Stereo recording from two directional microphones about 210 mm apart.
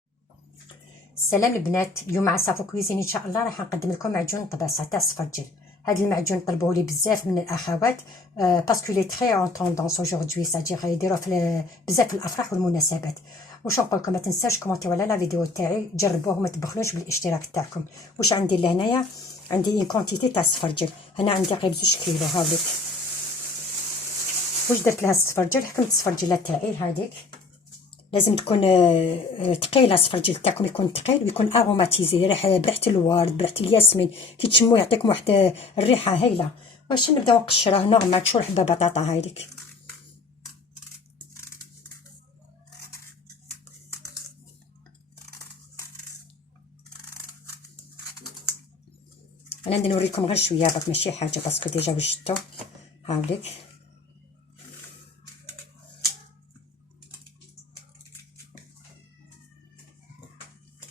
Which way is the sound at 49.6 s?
25° left (ahead or behind).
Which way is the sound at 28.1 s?
25° left (ahead or behind).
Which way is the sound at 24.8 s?
10° left (ahead or behind).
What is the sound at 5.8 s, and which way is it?
Speech, 15° left (ahead or behind).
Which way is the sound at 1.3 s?
15° left (ahead or behind).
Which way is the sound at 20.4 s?
25° left (ahead or behind).